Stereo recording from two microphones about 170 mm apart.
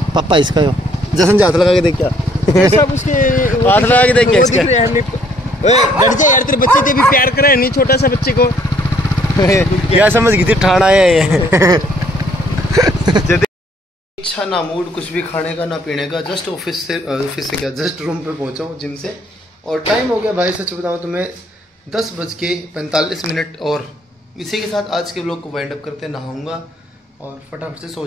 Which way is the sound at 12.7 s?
25° right (ahead or behind).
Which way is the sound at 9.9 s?
10° right (ahead or behind).